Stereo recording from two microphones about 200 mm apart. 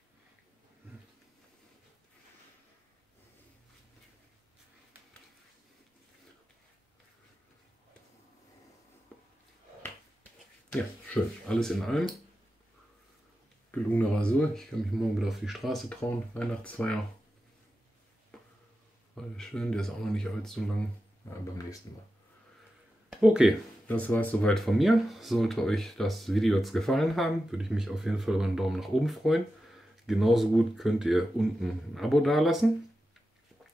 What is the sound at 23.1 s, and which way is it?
Speech, 5° right (ahead or behind).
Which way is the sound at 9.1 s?
10° left (ahead or behind).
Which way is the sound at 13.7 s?
5° left (ahead or behind).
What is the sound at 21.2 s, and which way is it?
Speech, 15° left (ahead or behind).